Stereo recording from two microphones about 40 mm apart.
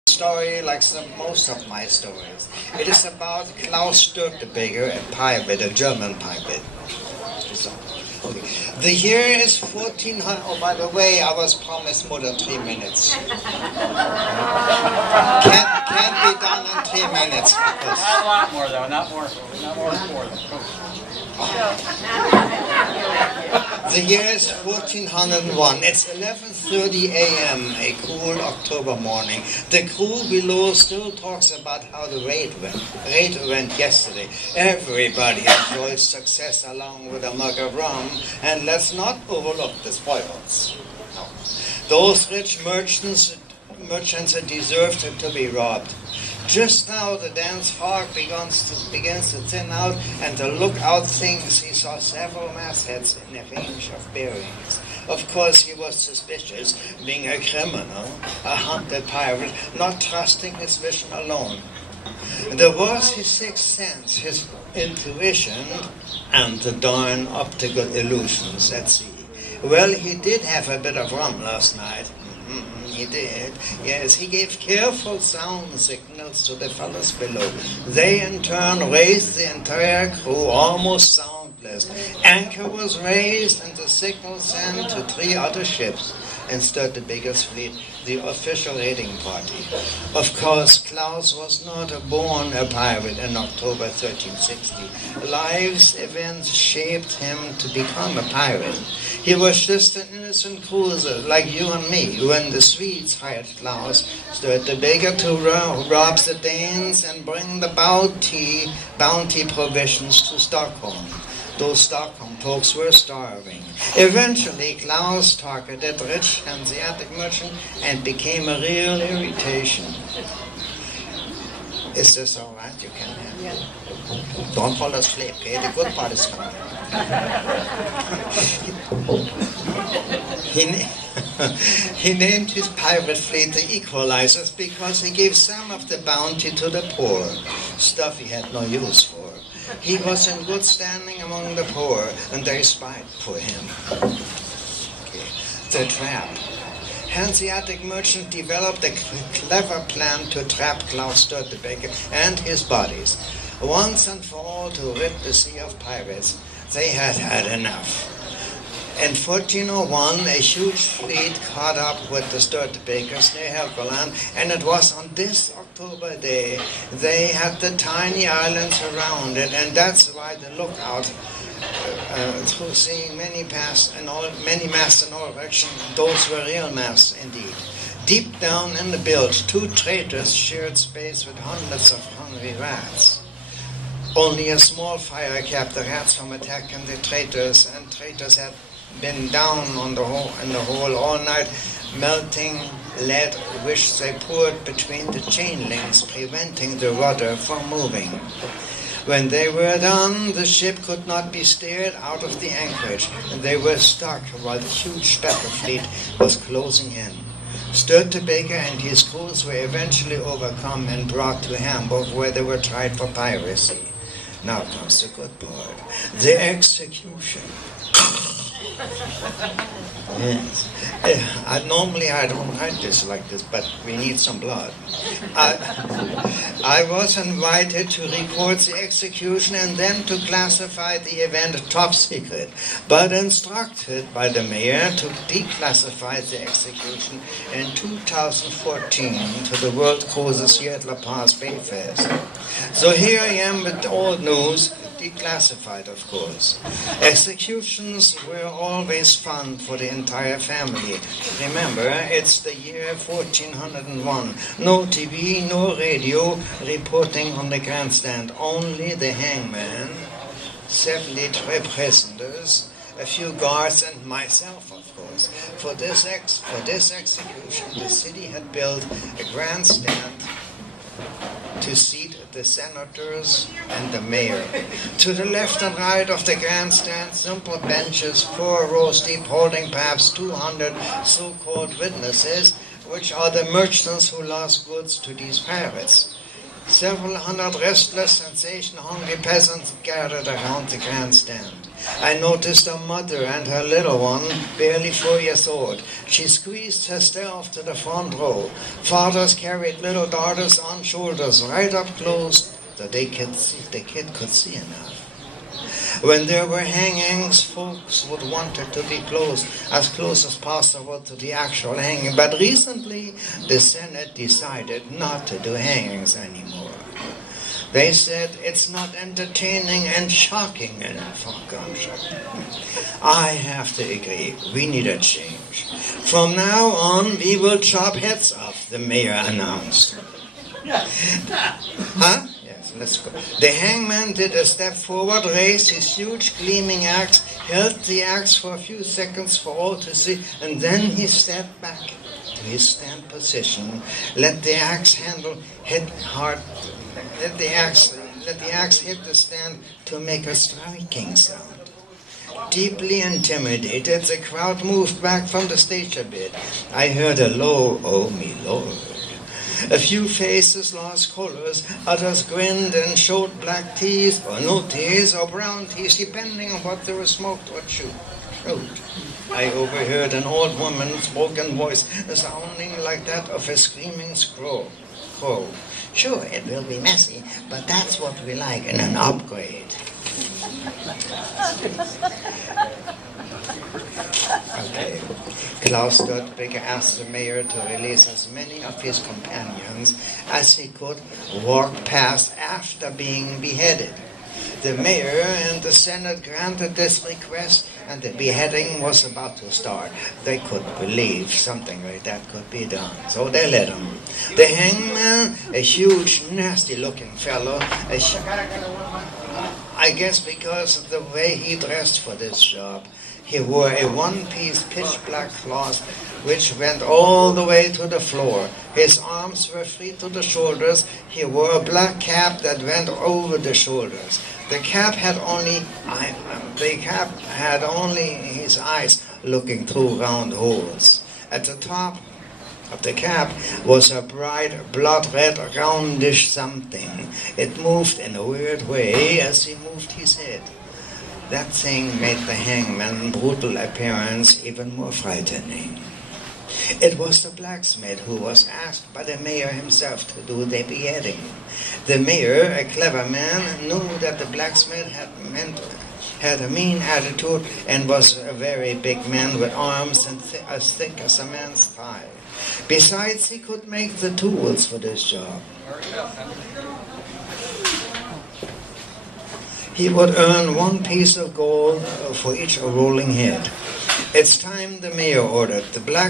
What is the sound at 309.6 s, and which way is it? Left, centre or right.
Speech, left.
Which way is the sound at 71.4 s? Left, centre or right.
Left.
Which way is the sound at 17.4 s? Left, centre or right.
Right.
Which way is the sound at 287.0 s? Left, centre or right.
Left.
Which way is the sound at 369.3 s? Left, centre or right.
Left.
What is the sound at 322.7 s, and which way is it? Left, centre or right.
Speech, left.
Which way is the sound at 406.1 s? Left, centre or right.
Left.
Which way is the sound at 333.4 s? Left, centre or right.
Left.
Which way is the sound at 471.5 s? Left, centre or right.
Left.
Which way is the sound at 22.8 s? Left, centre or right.
Centre.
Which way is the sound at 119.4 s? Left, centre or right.
Left.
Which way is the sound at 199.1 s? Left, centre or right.
Left.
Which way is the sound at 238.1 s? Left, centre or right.
Left.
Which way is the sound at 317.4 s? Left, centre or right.
Left.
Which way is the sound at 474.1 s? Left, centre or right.
Left.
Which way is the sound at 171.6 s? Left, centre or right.
Right.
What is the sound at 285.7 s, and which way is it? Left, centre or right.
Bird, left.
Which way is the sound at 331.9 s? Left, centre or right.
Left.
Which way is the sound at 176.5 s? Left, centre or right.
Left.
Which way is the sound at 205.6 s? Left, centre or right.
Left.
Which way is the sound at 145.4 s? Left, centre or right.
Left.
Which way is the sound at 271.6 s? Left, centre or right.
Left.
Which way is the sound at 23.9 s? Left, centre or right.
Left.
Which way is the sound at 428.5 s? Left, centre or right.
Left.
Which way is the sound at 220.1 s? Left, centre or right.
Left.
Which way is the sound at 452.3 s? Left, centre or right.
Left.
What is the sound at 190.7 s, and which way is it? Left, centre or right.
A man's voice, left.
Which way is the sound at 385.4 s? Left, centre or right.
Left.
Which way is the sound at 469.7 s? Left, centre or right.
Left.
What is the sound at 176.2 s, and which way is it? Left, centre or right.
Speech, left.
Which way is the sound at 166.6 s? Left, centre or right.
Left.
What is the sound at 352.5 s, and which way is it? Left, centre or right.
Speech, left.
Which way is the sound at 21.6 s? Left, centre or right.
Right.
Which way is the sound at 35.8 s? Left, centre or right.
Left.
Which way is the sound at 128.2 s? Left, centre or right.
Left.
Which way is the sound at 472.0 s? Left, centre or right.
Left.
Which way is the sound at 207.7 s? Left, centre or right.
Left.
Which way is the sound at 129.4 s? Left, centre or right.
Right.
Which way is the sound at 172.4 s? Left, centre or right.
Left.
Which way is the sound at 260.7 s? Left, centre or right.
Left.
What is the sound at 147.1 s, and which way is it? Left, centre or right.
Speech, left.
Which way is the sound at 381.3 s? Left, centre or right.
Left.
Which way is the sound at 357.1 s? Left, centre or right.
Left.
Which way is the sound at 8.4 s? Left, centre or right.
Left.